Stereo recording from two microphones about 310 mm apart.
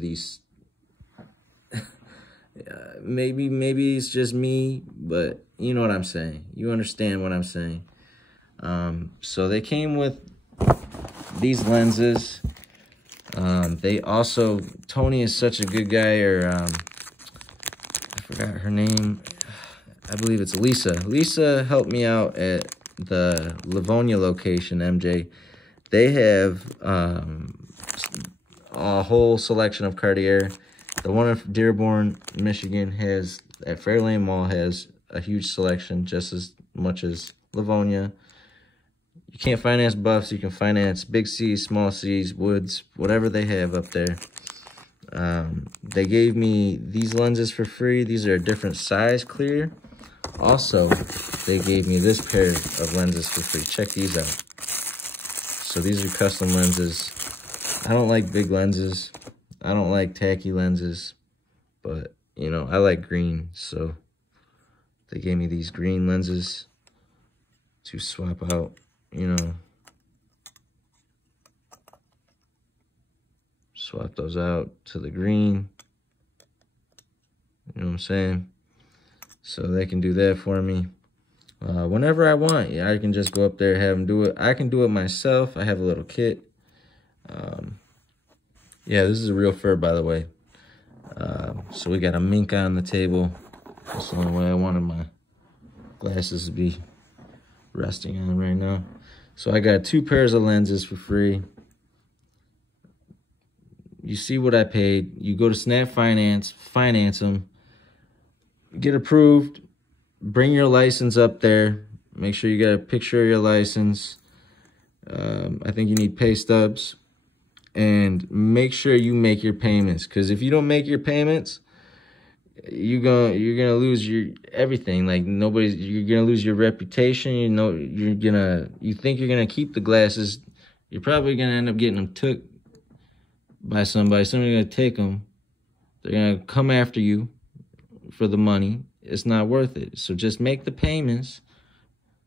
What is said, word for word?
These, uh, maybe, maybe it's just me, but you know what I'm saying. You understand what I'm saying. Um, so they came with these lenses. Um, they also, Tony is such a good guy, or um, I forgot her name. I believe it's Lisa. Lisa helped me out at the Livonia location, M J. They have um, a whole selection of Cartier. The one in Dearborn, Michigan has, at Fairlane Mall, has a huge selection, just as much as Livonia. You can't finance Buffs. You can finance big C's, small C's, Woods, whatever they have up there. Um, they gave me these lenses for free. These are a different size clear. Also, they gave me this pair of lenses for free. Check these out. So these are custom lenses. I don't like big lenses. I don't like tacky lenses. But, you know, I like green. So they gave me these green lenses to swap out. You know, swap those out to the green. You know what I'm saying? So they can do that for me. Uh, whenever I want, yeah, I can just go up there and have them do it. I can do it myself. I have a little kit. Um, yeah, this is a real fur, by the way. Uh, so we got a mink on the table. That's the only way I wanted my glasses to be resting on right now. So I got two pairs of lenses for free. You see what I paid. You go to Snap Finance, finance them, get approved, bring your license up there. Make sure you get a picture of your license. Um, I think you need pay stubs. And make sure you make your payments, because if you don't make your payments, you're gonna you're gonna lose your everything. Like nobody's you're gonna lose your reputation. You know you're gonna you think you're gonna keep the glasses. You're probably gonna end up getting them took by somebody. Somebody's gonna take them. They're gonna come after you for the money. It's not worth it. So just make the payments.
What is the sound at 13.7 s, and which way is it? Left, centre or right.
Speech, centre.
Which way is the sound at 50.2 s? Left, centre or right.
Centre.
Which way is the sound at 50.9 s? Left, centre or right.
Centre.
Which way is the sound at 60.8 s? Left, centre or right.
Centre.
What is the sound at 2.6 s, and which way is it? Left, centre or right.
Speech, centre.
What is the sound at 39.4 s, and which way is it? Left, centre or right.
Speech, centre.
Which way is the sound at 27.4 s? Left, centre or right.
Centre.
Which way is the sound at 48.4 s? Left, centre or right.
Centre.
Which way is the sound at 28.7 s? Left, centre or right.
Centre.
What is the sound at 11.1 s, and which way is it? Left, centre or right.
Speech, centre.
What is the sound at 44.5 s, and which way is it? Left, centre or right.
Speech, centre.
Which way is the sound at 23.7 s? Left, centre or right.
Centre.